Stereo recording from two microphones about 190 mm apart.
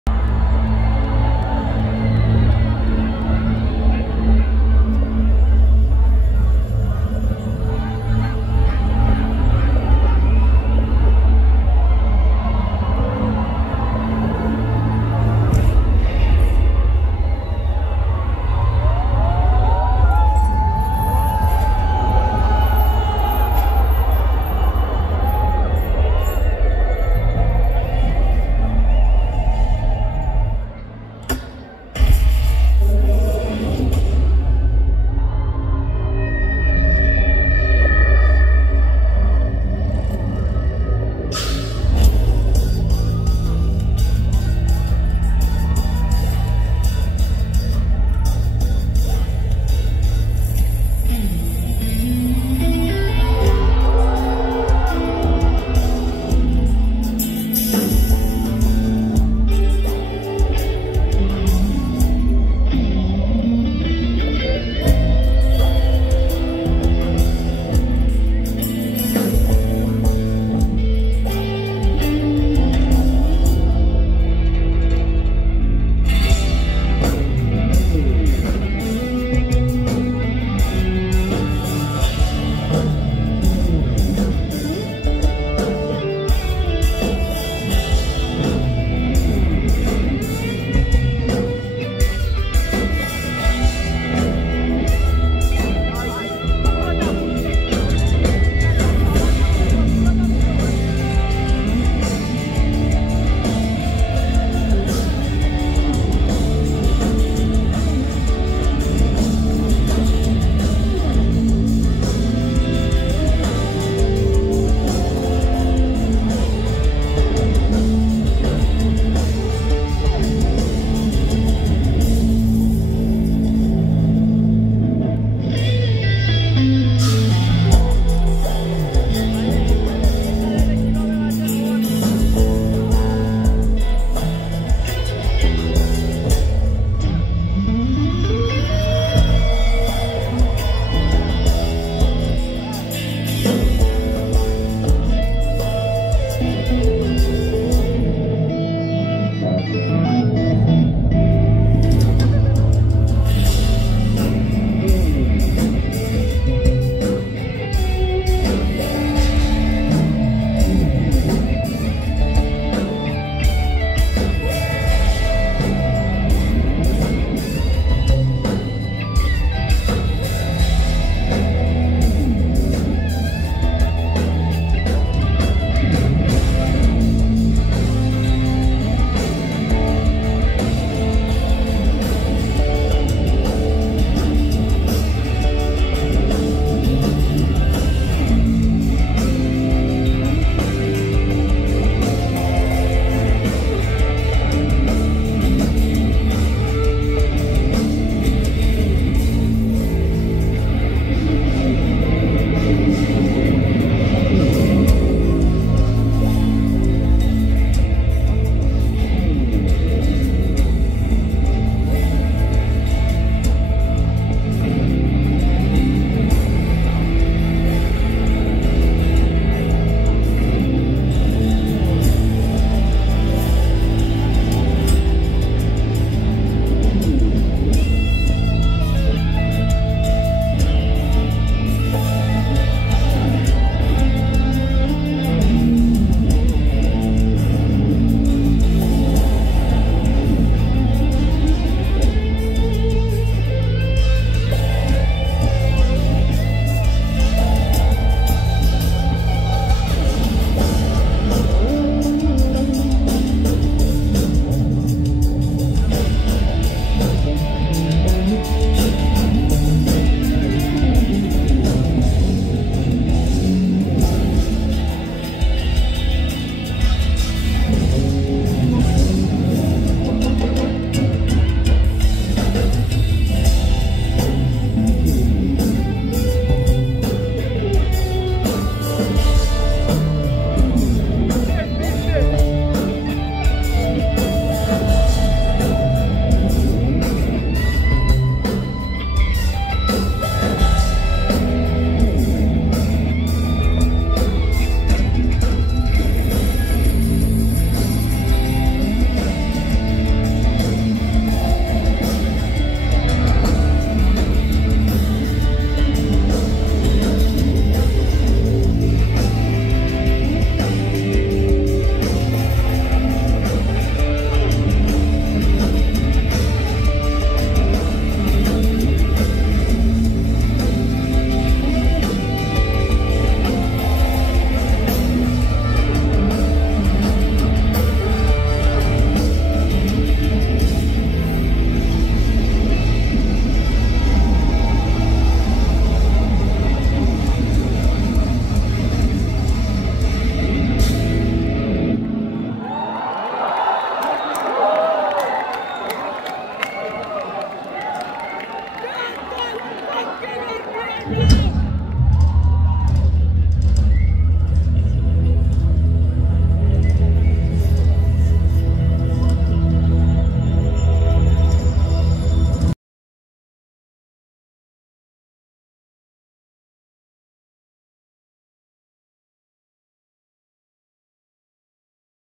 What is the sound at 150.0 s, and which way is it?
Music, 35° left (ahead or behind).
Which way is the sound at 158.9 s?
40° left (ahead or behind).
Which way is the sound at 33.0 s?
40° left (ahead or behind).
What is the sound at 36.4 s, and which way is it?
Music, 35° left (ahead or behind).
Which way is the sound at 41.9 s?
35° left (ahead or behind).